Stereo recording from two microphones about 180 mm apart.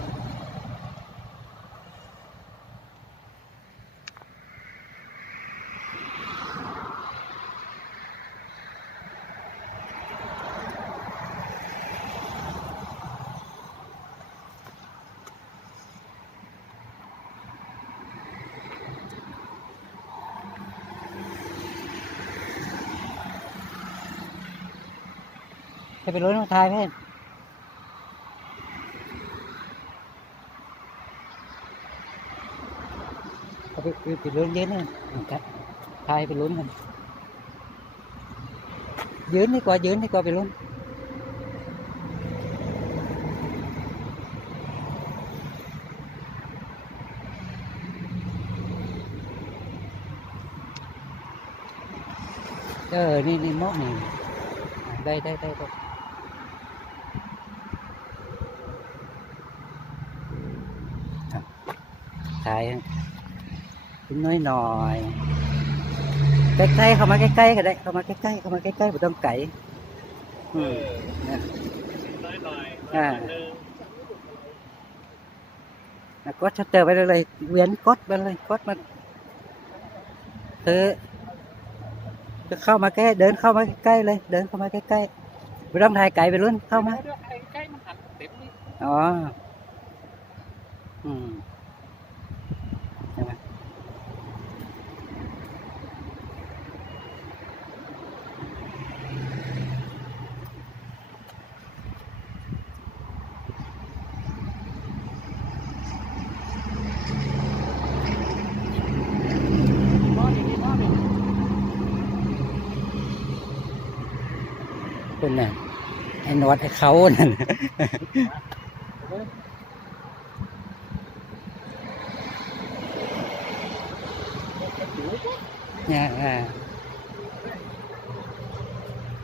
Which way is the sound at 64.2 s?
20° right (ahead or behind).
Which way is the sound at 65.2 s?
50° right (ahead or behind).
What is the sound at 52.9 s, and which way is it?
Speech, 25° left (ahead or behind).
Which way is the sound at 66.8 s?
15° right (ahead or behind).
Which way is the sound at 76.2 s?
5° right (ahead or behind).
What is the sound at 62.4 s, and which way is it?
Speech, centre (ahead or behind).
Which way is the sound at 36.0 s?
20° left (ahead or behind).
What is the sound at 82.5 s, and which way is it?
Speech, 15° right (ahead or behind).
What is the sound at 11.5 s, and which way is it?
Vehicle, 45° right (ahead or behind).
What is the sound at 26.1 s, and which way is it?
Speech, 25° left (ahead or behind).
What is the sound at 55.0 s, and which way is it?
Speech, 25° left (ahead or behind).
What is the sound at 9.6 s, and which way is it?
Vehicle, 45° right (ahead or behind).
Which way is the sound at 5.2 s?
55° right (ahead or behind).